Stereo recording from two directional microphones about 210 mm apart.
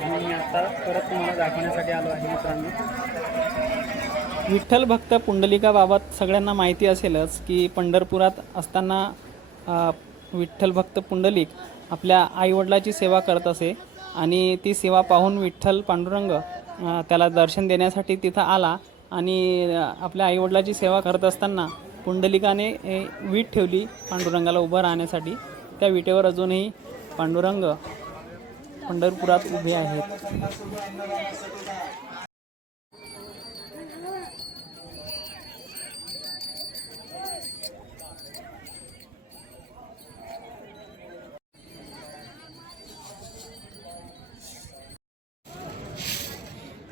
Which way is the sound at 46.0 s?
50° left (ahead or behind).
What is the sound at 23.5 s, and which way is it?
Speech, 20° right (ahead or behind).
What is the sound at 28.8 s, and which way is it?
Speech, 20° right (ahead or behind).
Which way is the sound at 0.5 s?
10° left (ahead or behind).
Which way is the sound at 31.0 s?
15° left (ahead or behind).